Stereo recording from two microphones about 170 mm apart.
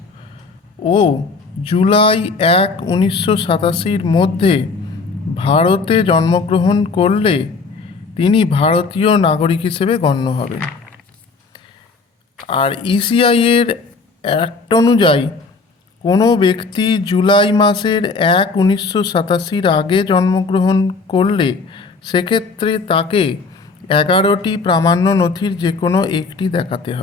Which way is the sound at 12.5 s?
30° left (ahead or behind).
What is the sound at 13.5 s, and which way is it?
A man's voice, 30° left (ahead or behind).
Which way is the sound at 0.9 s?
30° left (ahead or behind).